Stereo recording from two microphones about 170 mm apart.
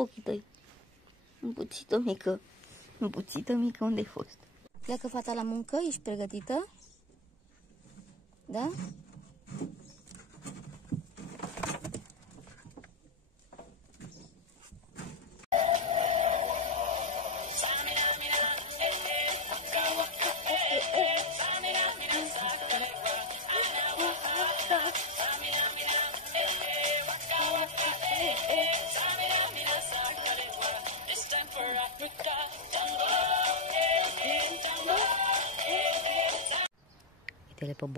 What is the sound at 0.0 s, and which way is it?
Speech, centre (ahead or behind).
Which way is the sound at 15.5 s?
40° right (ahead or behind).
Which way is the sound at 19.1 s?
40° right (ahead or behind).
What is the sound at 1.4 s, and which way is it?
Speech, centre (ahead or behind).